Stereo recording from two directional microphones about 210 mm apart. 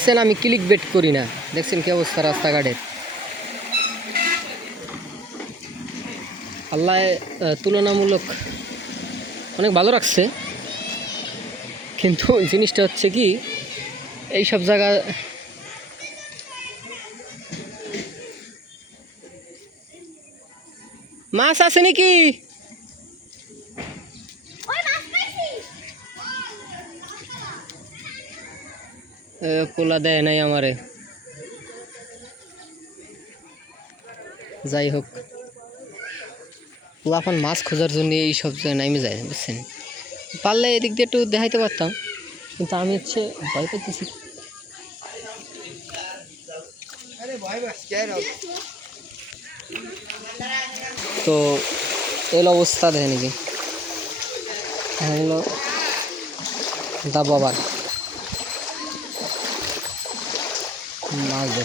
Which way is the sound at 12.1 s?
25° right (ahead or behind).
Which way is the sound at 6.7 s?
30° right (ahead or behind).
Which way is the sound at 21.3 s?
35° right (ahead or behind).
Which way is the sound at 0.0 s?
20° right (ahead or behind).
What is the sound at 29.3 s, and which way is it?
Speech, 35° right (ahead or behind).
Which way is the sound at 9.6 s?
25° right (ahead or behind).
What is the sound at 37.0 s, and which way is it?
Speech, 10° left (ahead or behind).